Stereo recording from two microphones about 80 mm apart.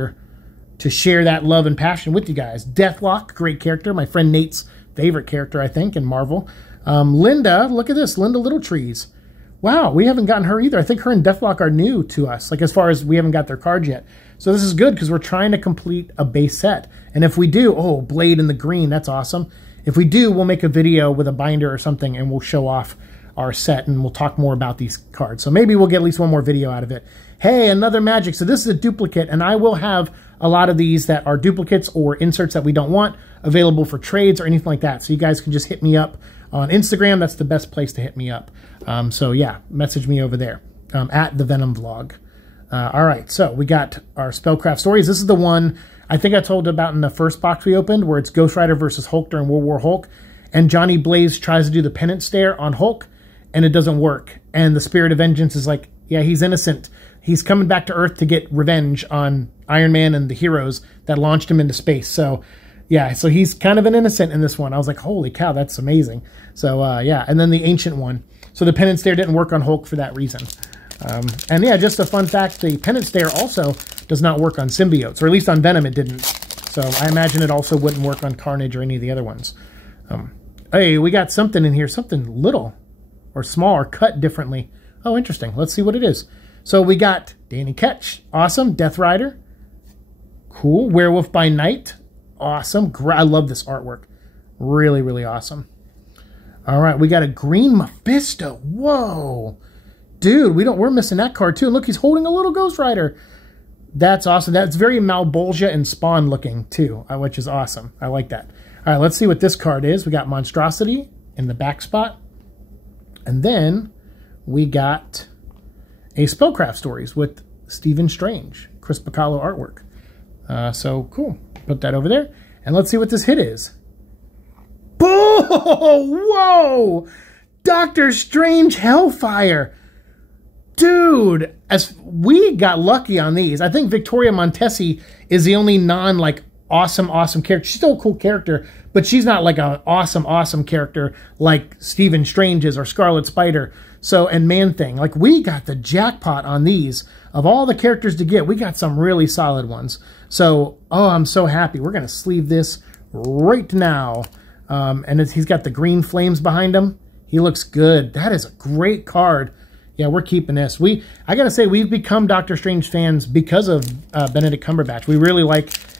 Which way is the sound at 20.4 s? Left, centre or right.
Left.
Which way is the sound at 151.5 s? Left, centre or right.
Left.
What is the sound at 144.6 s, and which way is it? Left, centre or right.
Speech, left.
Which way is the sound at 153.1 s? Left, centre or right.
Left.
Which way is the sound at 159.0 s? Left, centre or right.
Left.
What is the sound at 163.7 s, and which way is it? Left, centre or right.
Speech, left.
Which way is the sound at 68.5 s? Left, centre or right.
Centre.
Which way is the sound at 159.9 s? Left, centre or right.
Left.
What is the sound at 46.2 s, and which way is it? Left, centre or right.
Speech, left.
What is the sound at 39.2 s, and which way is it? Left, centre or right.
Speech, left.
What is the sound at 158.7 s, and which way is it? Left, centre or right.
Speech, left.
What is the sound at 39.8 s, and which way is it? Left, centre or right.
Speech, centre.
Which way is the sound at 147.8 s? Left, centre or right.
Left.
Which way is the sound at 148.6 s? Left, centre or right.
Left.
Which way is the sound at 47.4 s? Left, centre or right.
Left.